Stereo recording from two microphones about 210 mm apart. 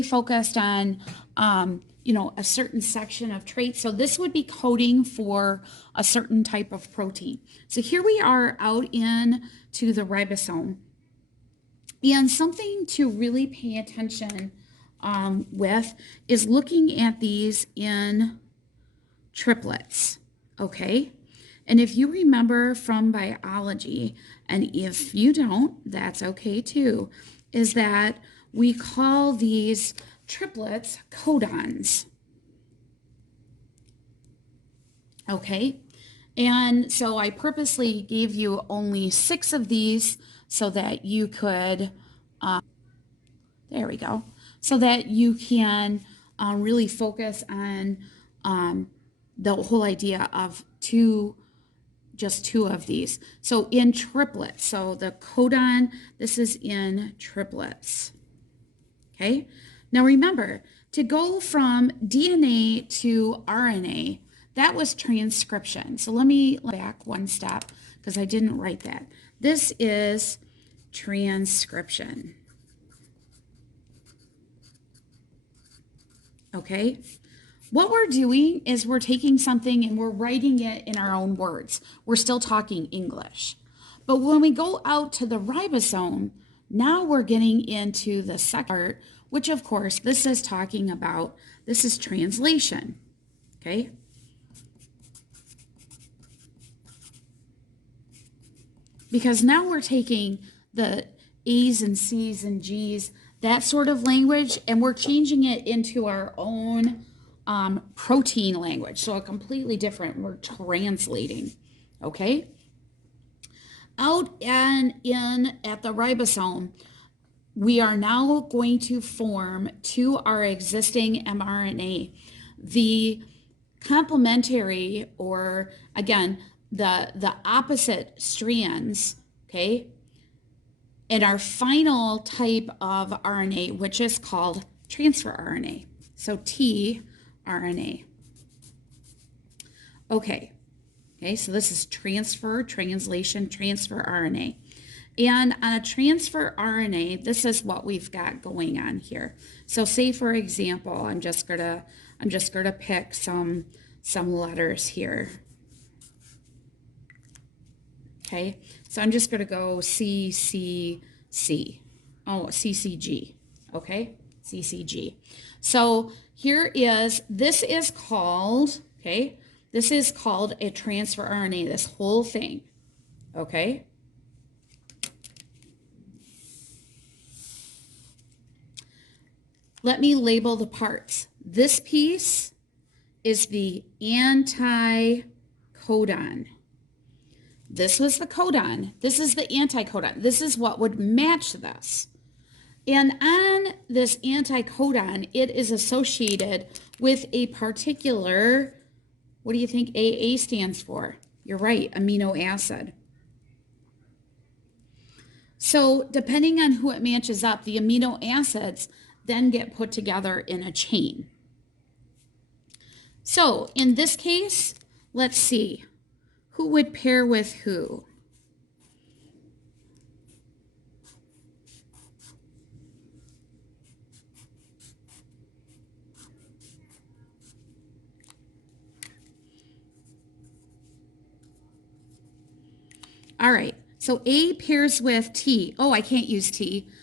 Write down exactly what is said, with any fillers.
focused on, um, you know, a certain section of traits. So this would be coding for a certain type of protein. So here we are out in to the ribosome. And something to really pay attention um, with is looking at these in triplets, okay? And if you remember from biology, and if you don't, that's okay too, is that we call these triplets codons. Okay, and so I purposely gave you only six of these so that you could, uh, there we go, so that you can uh, really focus on um, the whole idea of two, just two of these. So in triplets, so the codon, this is in triplets. Okay, now remember, to go from D N A to R N A, that was transcription. So let me back one step because I didn't write that. This is transcription. Okay, what we're doing is we're taking something and we're writing it in our own words. We're still talking English. But when we go out to the ribosome, now we're getting into the second part, which of course this is talking about, this is translation, okay? Because now we're taking the A's and C's and G's, that sort of language, and we're changing it into our own um, protein language. So a completely different, we're translating, okay? Out and in at the ribosome, we are now going to form to our existing mRNA the complementary, or again, the, the opposite strands, okay? And our final type of R N A, which is called transfer R N A. So tRNA. Okay. Okay, so this is transfer, translation, transfer R N A. And on a transfer R N A, this is what we've got going on here. So say, for example, I'm just gonna I'm just gonna pick some some letters here. Okay, so I'm just gonna go C C C. Oh, C C G. Okay, C C G. So here is, this is called, okay, this is called a transfer R N A, this whole thing, okay? Let me label the parts. This piece is the anticodon. This was the codon. This is the anticodon. This is what would match this. And on this anticodon, it is associated with a particular, what do you think A A stands for? You're right, amino acid. So depending on who it matches up, the amino acids then get put together in a chain. So in this case, let's see, who would pair with who? All right, so A pairs with T. Oh, I can't use T.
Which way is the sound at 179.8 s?
35° left (ahead or behind).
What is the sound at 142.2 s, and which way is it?
Speech, 40° left (ahead or behind).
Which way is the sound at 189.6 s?
25° left (ahead or behind).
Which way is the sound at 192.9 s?
30° left (ahead or behind).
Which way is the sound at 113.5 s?
30° left (ahead or behind).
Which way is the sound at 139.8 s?
40° left (ahead or behind).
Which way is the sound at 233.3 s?
40° left (ahead or behind).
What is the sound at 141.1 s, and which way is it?
A woman's voice, 40° left (ahead or behind).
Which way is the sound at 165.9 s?
25° left (ahead or behind).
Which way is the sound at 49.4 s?
40° left (ahead or behind).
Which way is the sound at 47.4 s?
45° left (ahead or behind).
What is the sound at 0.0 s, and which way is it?
A woman's voice, 20° left (ahead or behind).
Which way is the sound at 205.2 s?
45° left (ahead or behind).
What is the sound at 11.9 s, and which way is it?
A woman's voice, 40° left (ahead or behind).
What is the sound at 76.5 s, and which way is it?
A woman's voice, 50° left (ahead or behind).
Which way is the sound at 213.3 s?
25° left (ahead or behind).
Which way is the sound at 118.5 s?
30° left (ahead or behind).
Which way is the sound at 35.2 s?
35° left (ahead or behind).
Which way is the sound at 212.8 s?
25° left (ahead or behind).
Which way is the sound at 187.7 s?
30° left (ahead or behind).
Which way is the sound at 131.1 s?
30° left (ahead or behind).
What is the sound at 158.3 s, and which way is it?
A woman's voice, 35° left (ahead or behind).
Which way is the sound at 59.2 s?
45° left (ahead or behind).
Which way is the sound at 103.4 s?
25° left (ahead or behind).